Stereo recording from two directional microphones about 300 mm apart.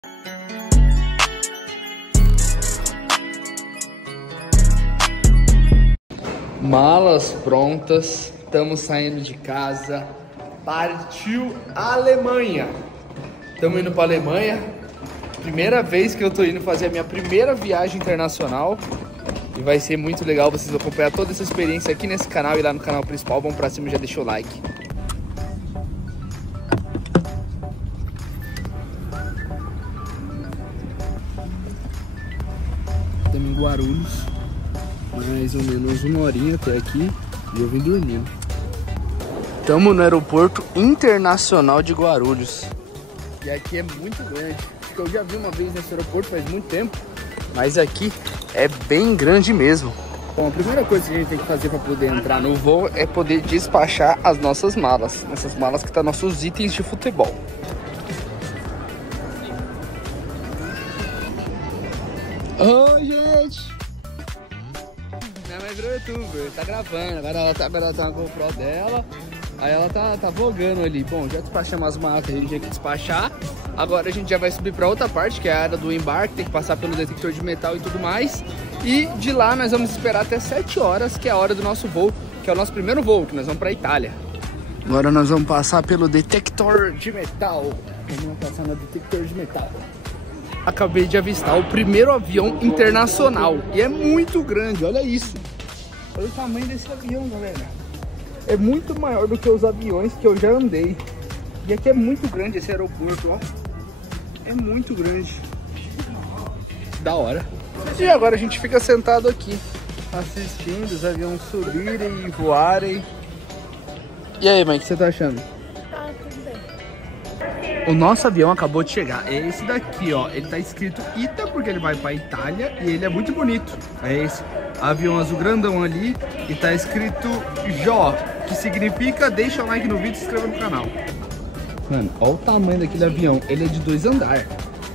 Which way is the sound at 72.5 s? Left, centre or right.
Centre.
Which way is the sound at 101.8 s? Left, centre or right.
Centre.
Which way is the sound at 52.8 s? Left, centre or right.
Centre.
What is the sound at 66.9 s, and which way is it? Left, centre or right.
Speech, centre.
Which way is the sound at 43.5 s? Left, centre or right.
Centre.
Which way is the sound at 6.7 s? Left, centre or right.
Centre.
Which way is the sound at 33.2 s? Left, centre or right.
Left.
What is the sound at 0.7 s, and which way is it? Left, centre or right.
Music, centre.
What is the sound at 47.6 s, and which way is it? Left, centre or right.
Speech, centre.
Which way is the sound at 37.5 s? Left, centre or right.
Left.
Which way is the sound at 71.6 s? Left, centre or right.
Centre.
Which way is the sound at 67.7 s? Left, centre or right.
Centre.